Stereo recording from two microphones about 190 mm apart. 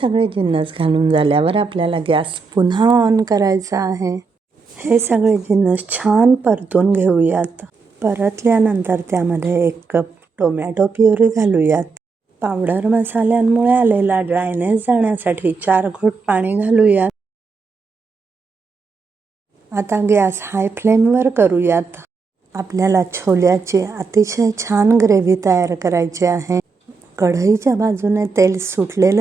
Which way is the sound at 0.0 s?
25° right (ahead or behind).